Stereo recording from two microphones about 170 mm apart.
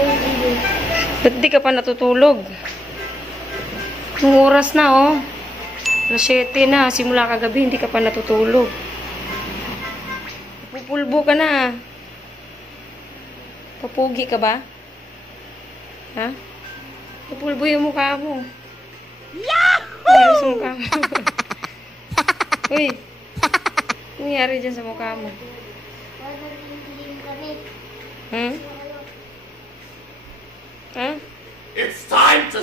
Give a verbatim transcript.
Ba't di ka pa natutulog? Anong oras na, oh? alas siyete na. Simula kagabi, hindi ka pa natutulog. Pupulbo ka na. Papugi ka ba? Ha? Pupulbo yung mukha mo. Yahoo! Nangyari sa mukha mo. Uy! Nangyari dyan sa mukha mo. Hmm? Huh? It's time to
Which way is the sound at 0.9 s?
5° right (ahead or behind).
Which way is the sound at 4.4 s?
5° right (ahead or behind).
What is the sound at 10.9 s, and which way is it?
Speech, 5° left (ahead or behind).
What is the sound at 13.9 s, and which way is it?
Speech, 15° left (ahead or behind).